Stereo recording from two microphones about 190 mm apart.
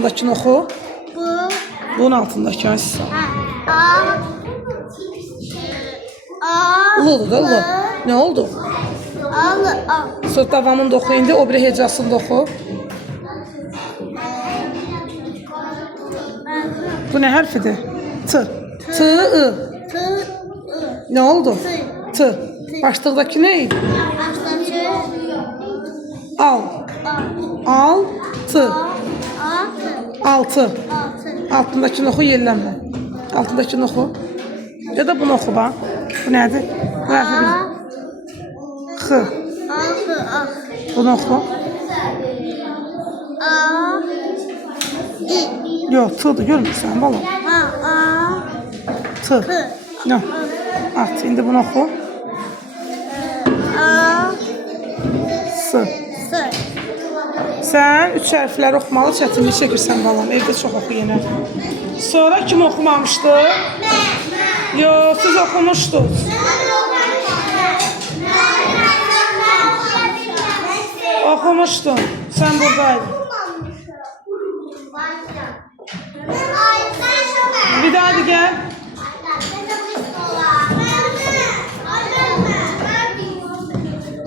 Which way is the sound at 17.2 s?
20° right (ahead or behind).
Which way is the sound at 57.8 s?
10° right (ahead or behind).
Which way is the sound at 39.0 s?
20° right (ahead or behind).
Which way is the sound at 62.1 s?
40° right (ahead or behind).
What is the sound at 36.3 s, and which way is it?
A woman's voice, 10° right (ahead or behind).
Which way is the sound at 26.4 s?
25° right (ahead or behind).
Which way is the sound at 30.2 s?
20° right (ahead or behind).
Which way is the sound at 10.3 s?
30° right (ahead or behind).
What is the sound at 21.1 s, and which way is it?
A man's voice, 20° right (ahead or behind).